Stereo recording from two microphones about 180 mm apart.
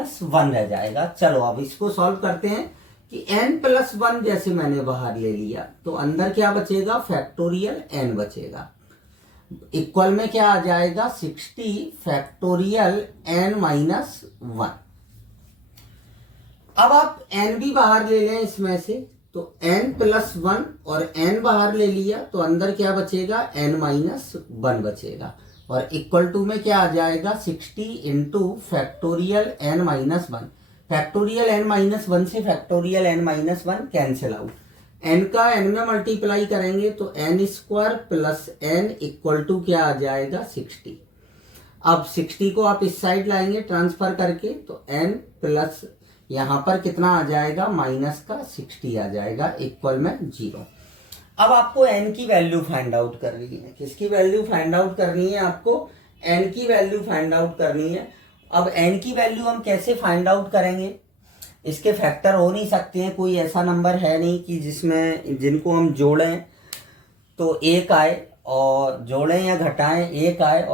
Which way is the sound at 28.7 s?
25° right (ahead or behind).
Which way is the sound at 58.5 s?
55° right (ahead or behind).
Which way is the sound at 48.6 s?
25° right (ahead or behind).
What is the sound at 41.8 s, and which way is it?
Speech, 30° right (ahead or behind).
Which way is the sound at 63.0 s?
30° right (ahead or behind).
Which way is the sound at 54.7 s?
65° right (ahead or behind).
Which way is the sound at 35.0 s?
35° right (ahead or behind).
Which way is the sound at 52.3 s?
40° right (ahead or behind).